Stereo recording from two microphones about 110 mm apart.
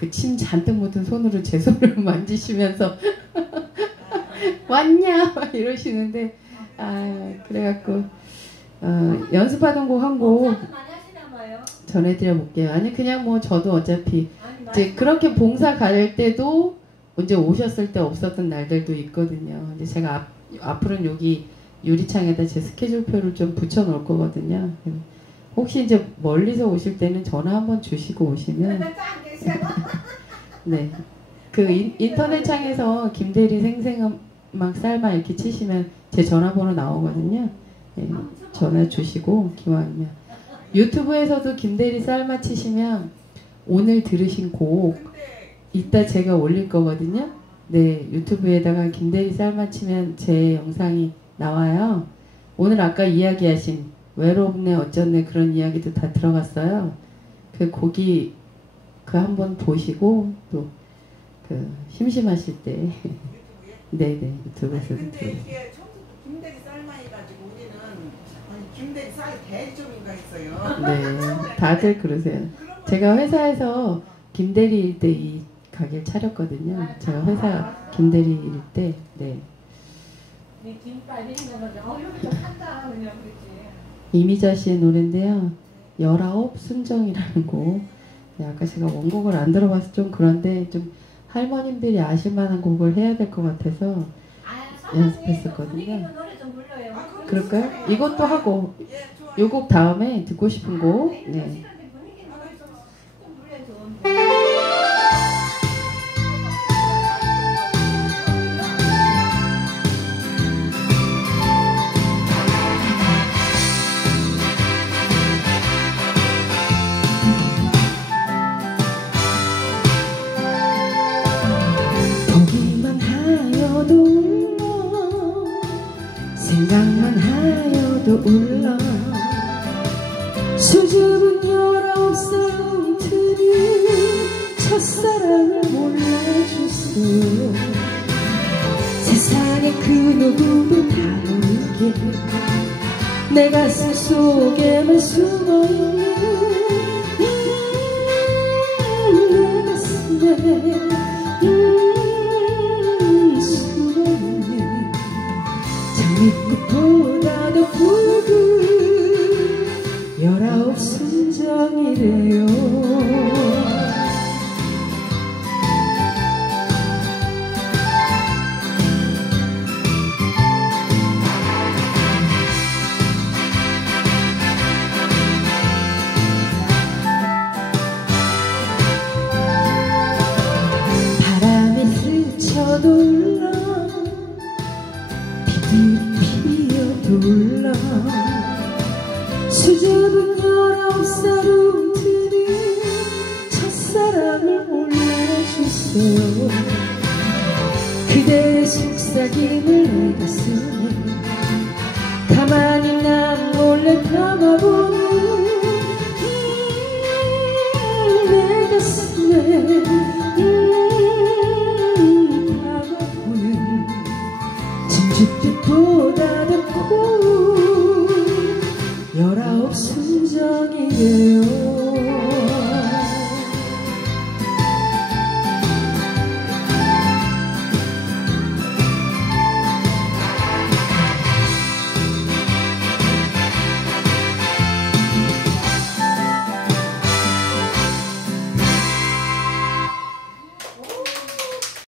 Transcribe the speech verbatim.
그 침 잔뜩 묻은 손으로 제 손을 만지시면서 왔냐 막 이러시는데 아 그래갖고 어, 연습하던 곡 한 곡 전해드려 볼게요. 아니 그냥 뭐 저도 어차피 이제 그렇게 봉사 갈 때도 이제 오셨을 때 없었던 날들도 있거든요. 근데 제가 앞, 앞으로는 여기 유리창에다 제 스케줄표를 좀 붙여 놓을 거거든요. 혹시 이제 멀리서 오실 때는 전화 한번 주시고 오시면 네, 그 인, 인터넷 창에서 김대리 생생음악 삶아 이렇게 치시면 제 전화번호 나오거든요. 네, 전화 주시고 기왕이면 유튜브에서도 김대리 삶아 치시면 오늘 들으신 곡 이따 제가 올릴 거거든요. 네, 유튜브에다가 김대리 삶아 치면 제 영상이 나와요. 오늘 아까 이야기하신 외롭네 어쩌네 그런 이야기도 다 들어갔어요. 그 곡이 그 한번 보시고 또 그 심심하실 때 네네 유튜브에서 근데 이게 처음부터 김대리 삶아 해가지고 우리는 아니 김대리 쌀 대좀인가 했어요. 네 다들 그러세요. 제가 회사에서 김대리일 때 이 가게를 차렸거든요. 제가 회사 김대리일 때 네. 이미자 씨의 노래인데요. 열아홉 순정이라는 곡. 네, 아까 제가 원곡을 안 들어봐서 좀 그런데 좀 할머님들이 아실만한 곡을 해야 될 것 같아서 아, 연습했었거든요. 아, 그럴까요? 이것도 하고 이 곡 다음에 듣고 싶은 곡. 네. 생각만 하여도 울러 수줍은 열아홉 살 웅틀이 첫사랑을 몰라줬어. 세상에 그 누구도 다 모르게 내 가슴 속에만 숨어있는 음, 내 가슴에 빛보다 더 붉은 열아홉 순정이래요. 바람에 스쳐돌러 돌라 수줍은 열아홉 살 웅틀이 첫사랑을 몰라줬어. 그대의 속삭임을 내 가슴에 가만히 난 몰래 담아보는 음, 내 가슴에 음, 담아보는 진주빛보다 더 열아홉 순정이래요.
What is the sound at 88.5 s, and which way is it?
Speech, 30° left (ahead or behind).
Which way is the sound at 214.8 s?
25° left (ahead or behind).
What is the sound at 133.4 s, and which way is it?
Music, 30° left (ahead or behind).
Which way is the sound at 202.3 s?
35° left (ahead or behind).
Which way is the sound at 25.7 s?
35° left (ahead or behind).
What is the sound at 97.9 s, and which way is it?
Speech, 30° left (ahead or behind).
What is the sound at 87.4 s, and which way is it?
Speech, 35° left (ahead or behind).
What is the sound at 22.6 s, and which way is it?
Speech, 35° left (ahead or behind).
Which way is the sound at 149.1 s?
35° left (ahead or behind).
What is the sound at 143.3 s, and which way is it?
Music, 30° left (ahead or behind).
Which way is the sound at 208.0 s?
35° left (ahead or behind).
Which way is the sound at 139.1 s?
30° left (ahead or behind).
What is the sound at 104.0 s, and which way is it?
Music, 35° left (ahead or behind).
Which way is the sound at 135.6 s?
35° left (ahead or behind).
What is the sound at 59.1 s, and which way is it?
Speech, 35° left (ahead or behind).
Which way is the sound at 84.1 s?
35° left (ahead or behind).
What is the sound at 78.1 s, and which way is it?
Speech, 30° left (ahead or behind).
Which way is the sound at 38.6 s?
35° left (ahead or behind).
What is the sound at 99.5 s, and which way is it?
Speech, 25° left (ahead or behind).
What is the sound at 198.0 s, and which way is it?
Music, 35° left (ahead or behind).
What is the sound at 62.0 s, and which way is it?
Speech, 30° left (ahead or behind).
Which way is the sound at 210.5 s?
35° left (ahead or behind).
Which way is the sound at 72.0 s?
35° left (ahead or behind).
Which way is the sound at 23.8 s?
35° left (ahead or behind).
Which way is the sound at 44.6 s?
30° left (ahead or behind).